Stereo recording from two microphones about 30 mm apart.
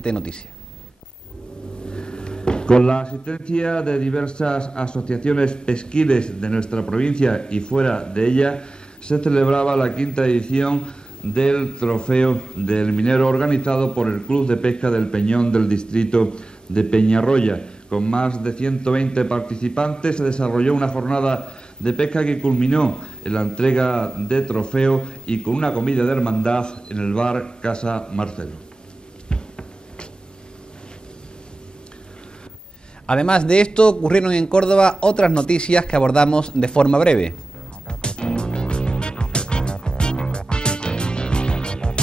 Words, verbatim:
noticia. Con la asistencia de diversas asociaciones pesqueras de nuestra provincia y fuera de ella, se celebraba la quinta edición del Trofeo del Minero organizado por el Club de Pesca del Peñón del distrito de Peñarroya. Con más de ciento veinte participantes se desarrolló una jornada de pesca que culminó en la entrega de trofeo y con una comida de hermandad en el bar Casa Marcelo. Además de esto, ocurrieron en Córdoba otras noticias que abordamos de forma breve.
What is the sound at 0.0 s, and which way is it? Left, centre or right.
Speech, left.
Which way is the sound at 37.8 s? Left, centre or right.
Left.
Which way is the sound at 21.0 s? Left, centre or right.
Left.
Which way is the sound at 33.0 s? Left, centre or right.
Left.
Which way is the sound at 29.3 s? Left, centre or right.
Left.